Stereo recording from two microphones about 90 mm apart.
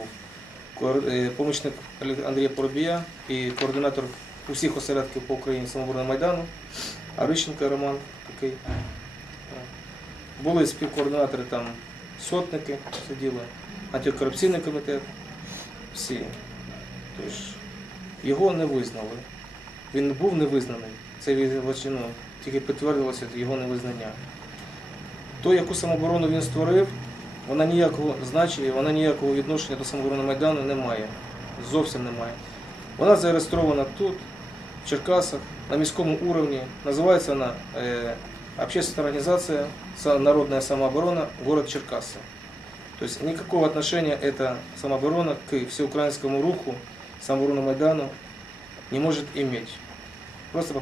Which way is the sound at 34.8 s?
5° left (ahead or behind).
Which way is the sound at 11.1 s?
5° left (ahead or behind).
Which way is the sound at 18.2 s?
5° left (ahead or behind).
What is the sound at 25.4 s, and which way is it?
Speech, 5° left (ahead or behind).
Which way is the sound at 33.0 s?
5° left (ahead or behind).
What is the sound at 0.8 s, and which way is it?
Speech, 5° left (ahead or behind).